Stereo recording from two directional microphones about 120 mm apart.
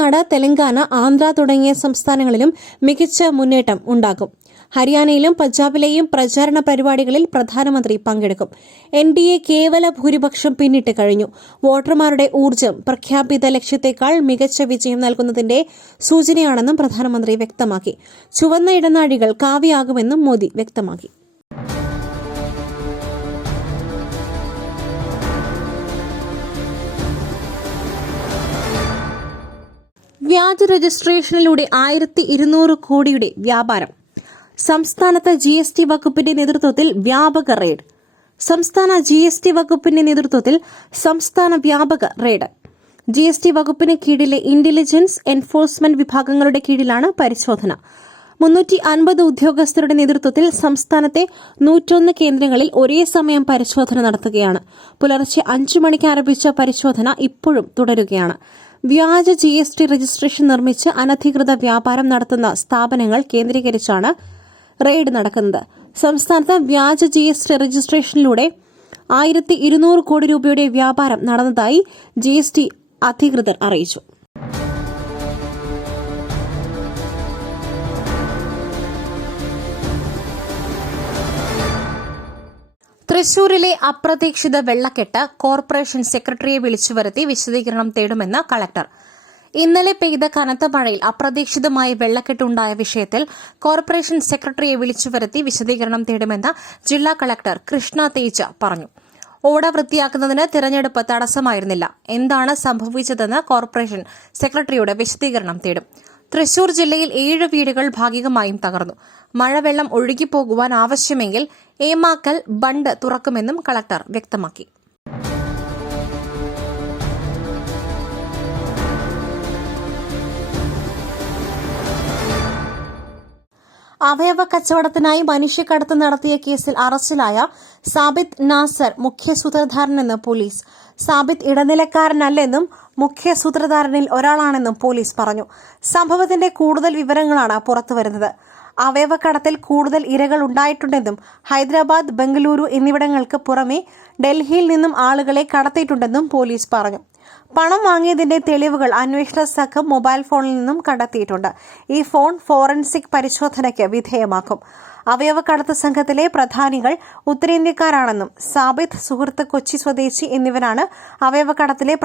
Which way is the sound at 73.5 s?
60° right (ahead or behind).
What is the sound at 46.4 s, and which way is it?
A woman's voice, 30° right (ahead or behind).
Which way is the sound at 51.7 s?
45° right (ahead or behind).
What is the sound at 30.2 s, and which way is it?
Speech, 35° right (ahead or behind).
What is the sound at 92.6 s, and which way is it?
Speech, 40° right (ahead or behind).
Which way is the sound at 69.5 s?
40° right (ahead or behind).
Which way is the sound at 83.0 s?
30° right (ahead or behind).